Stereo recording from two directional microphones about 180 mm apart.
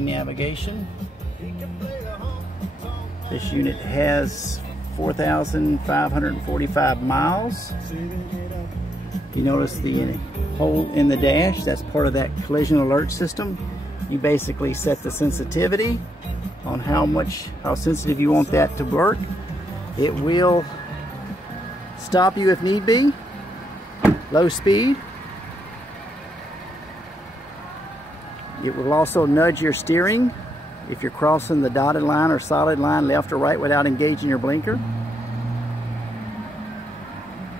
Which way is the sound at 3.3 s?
15° left (ahead or behind).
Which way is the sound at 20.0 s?
25° left (ahead or behind).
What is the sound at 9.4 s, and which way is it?
Speech, 20° left (ahead or behind).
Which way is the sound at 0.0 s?
30° left (ahead or behind).